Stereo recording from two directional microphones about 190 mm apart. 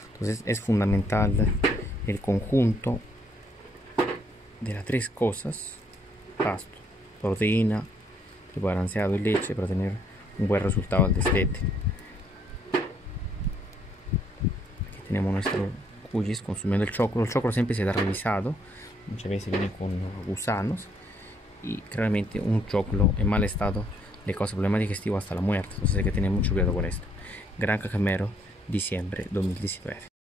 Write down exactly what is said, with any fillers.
Entonces es fundamental el conjunto de las tres cosas: pasto, proteína, balanceado y leche, para tener un buen resultado al destete. Aquí tenemos nuestro cuyes consumiendo el choclo. El choclo siempre se da revisado, muchas veces viene con gusanos, y claramente un choclo en mal estado le causa problemas digestivos hasta la muerte. Entonces hay que tener mucho cuidado con esto. Gran Cajamero, diciembre dos mil diecinueve.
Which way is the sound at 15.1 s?
5° left (ahead or behind).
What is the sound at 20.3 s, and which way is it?
Speech, 15° left (ahead or behind).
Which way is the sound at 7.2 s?
10° left (ahead or behind).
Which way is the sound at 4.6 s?
10° left (ahead or behind).